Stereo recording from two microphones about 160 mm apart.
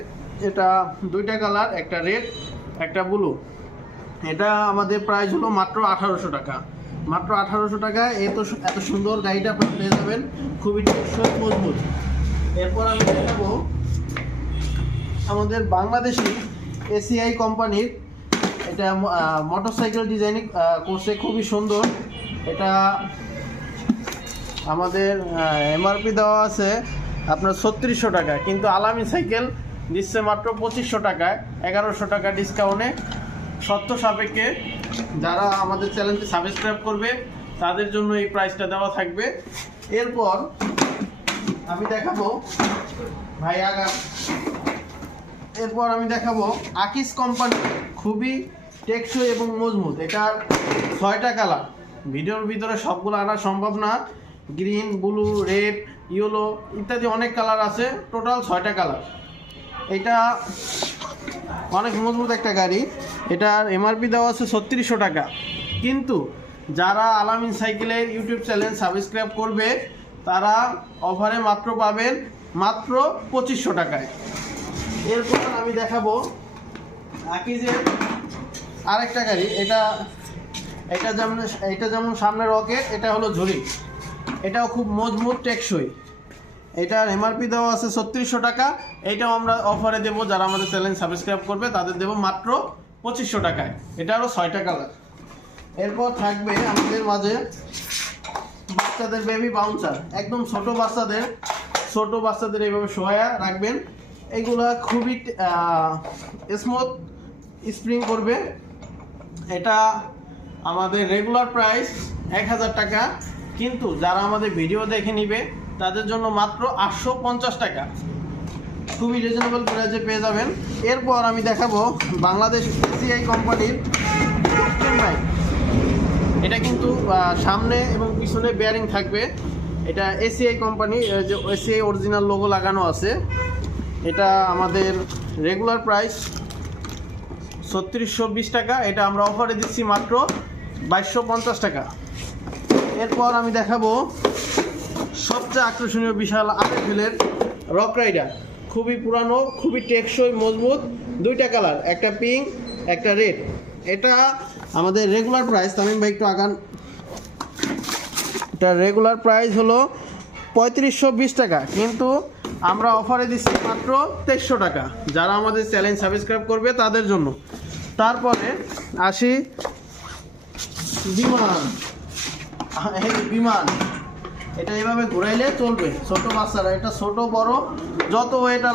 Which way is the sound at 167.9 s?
Centre (ahead or behind).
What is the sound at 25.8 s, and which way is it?
Speech, 25° left (ahead or behind).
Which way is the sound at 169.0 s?
25° left (ahead or behind).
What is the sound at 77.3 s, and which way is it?
A man's voice, 5° left (ahead or behind).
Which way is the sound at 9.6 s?
5° left (ahead or behind).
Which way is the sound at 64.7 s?
25° left (ahead or behind).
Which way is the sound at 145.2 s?
25° left (ahead or behind).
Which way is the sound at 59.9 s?
Centre (ahead or behind).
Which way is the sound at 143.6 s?
Centre (ahead or behind).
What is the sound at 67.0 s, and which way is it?
Speech, 10° left (ahead or behind).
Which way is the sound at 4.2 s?
10° left (ahead or behind).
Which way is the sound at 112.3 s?
25° left (ahead or behind).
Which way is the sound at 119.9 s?
10° left (ahead or behind).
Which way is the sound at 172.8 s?
5° left (ahead or behind).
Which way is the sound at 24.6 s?
20° left (ahead or behind).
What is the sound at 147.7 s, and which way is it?
A man's voice, 45° left (ahead or behind).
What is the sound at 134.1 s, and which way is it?
Speech, 10° left (ahead or behind).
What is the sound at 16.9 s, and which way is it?
A man's voice, 15° left (ahead or behind).